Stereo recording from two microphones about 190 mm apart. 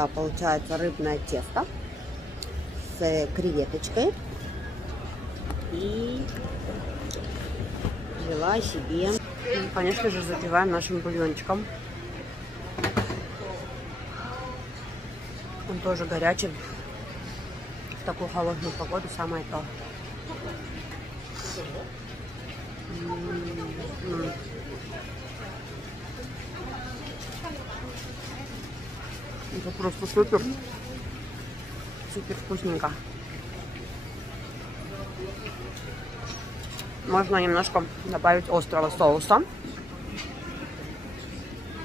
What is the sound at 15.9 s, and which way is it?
Speech, 15° right (ahead or behind).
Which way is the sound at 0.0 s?
15° right (ahead or behind).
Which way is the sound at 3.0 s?
15° right (ahead or behind).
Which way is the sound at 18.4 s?
5° right (ahead or behind).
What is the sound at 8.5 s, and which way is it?
Speech, 30° right (ahead or behind).